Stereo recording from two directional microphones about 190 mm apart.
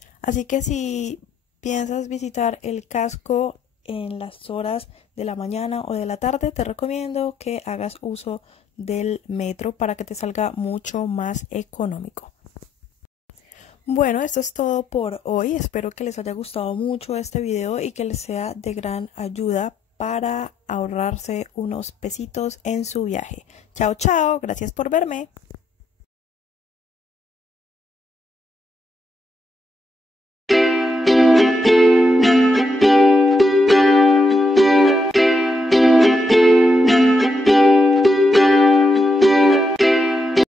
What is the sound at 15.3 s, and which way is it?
Speech, 40° left (ahead or behind).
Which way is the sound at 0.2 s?
40° left (ahead or behind).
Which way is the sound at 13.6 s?
35° left (ahead or behind).